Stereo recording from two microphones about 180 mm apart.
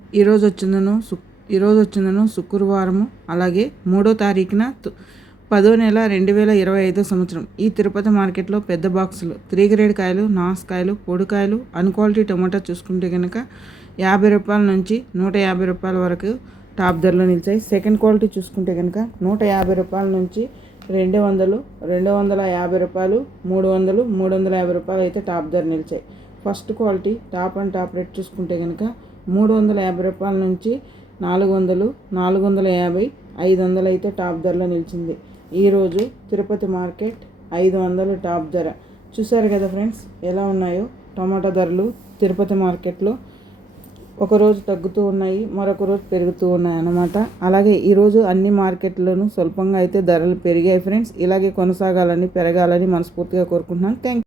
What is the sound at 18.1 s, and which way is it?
A woman's voice, 10° right (ahead or behind).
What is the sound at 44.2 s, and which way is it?
Speech, 25° right (ahead or behind).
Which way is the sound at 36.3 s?
25° right (ahead or behind).